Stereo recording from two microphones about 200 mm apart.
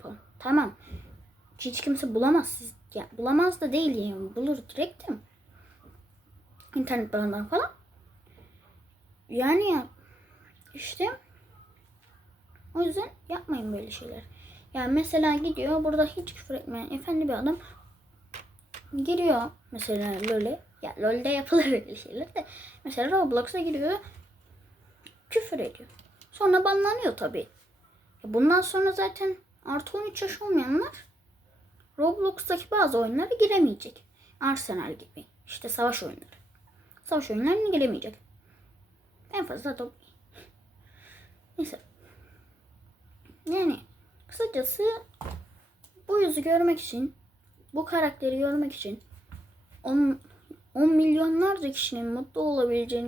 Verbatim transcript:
yapın. Tamam. Hiç kimse bulamaz siz. Ya, bulamaz da değil yani. Bulur direkt de. İnternet bağından falan. Yani ya işte o yüzden yapmayın böyle şeyler. Yani mesela gidiyor burada hiç küfür etmeyen efendi bir adam giriyor mesela LoL'e. Ya LoL'de yapılır böyle şeyler de. Mesela Roblox'a giriyor. Küfür ediyor. Sonra banlanıyor tabii. Bundan sonra zaten artı on üç yaş olmayanlar Roblox'taki bazı oyunlara giremeyecek. Arsenal gibi. İşte savaş oyunları. Savaş oyunlarına giremeyecek. En fazla top. Neyse. Yani kısacası bu yüzü görmek için, bu karakteri görmek için on, on milyonlarca kişinin mutlu olabileceğini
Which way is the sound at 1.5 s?
15° right (ahead or behind).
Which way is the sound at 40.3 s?
10° right (ahead or behind).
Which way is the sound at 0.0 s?
10° right (ahead or behind).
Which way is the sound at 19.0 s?
10° right (ahead or behind).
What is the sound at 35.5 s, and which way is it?
Speech, 10° right (ahead or behind).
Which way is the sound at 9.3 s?
10° right (ahead or behind).